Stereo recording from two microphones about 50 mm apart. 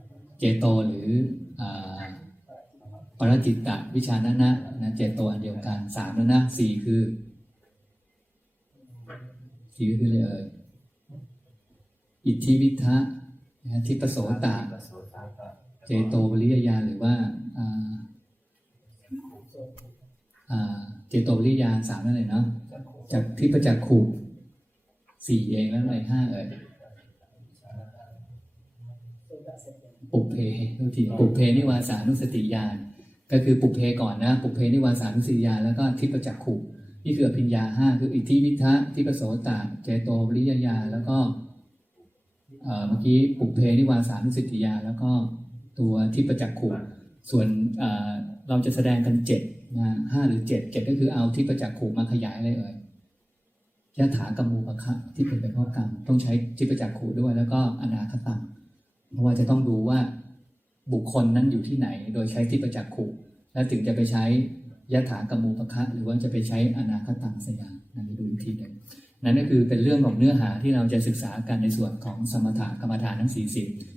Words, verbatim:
เจโตหรือปรจิตตวิชานะนะนะเจโตอันเดียวกันสามแล้วนะสี่คือสี่คืออะไรเอ่ยอิทธิวิทะทิปโสตะเจโตปริยญาณหรือว่าเจโตปริยญาณสามนั่นเลยเนาะจากทิพจักขุสี่เองแล้วอะไรห้าเอ่ยปุพเพทุกทีปุพเพนิวาสานุสติญาณก็คือปุพเพก่อนนะปุพเพนิวาสานุสติญาณแล้วก็ทิพจักขุนี่คืออภิญญาห้าคืออิทธิวิทะทิปโสตะเจโตปริยญาณแล้วก็เมื่อกี้ปุพเพนิวาสานุสติญาณแล้วก็ตัวทิพจักขุส่วนเราจะแสดงกันเจ็ดนะห้าหรือเจ็ดเจ็ดก็คือเอาทิพจักขุมาขยายอะไรเอ่ยยะถากรรมูปคะที่เป็นไปเพราะกรรมต้องใช้ทิพจักขุด้วยแล้วก็อนาคตังเพราะว่าจะต้องดูว่าบุคคลนั้นอยู่ที่ไหนโดยใช้ทิพจักขุแล้วถึงจะไปใช้ยะถากรรมูปคะหรือว่าจะไปใช้อนาคตังสยามนั่นดูอีกทีหนึ่งนั่นก็คือเป็นเรื่องของเนื้อหาที่เราจะศึกษากันในส่วนของสมถะกรรมฐานทั้งสี่สิบ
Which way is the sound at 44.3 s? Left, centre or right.
Right.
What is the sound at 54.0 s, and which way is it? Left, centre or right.
Speech, right.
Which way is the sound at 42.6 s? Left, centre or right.
Right.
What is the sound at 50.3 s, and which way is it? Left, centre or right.
Speech, right.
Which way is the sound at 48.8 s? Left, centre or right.
Centre.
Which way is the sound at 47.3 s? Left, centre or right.
Centre.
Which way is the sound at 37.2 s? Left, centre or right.
Right.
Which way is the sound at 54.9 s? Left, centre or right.
Centre.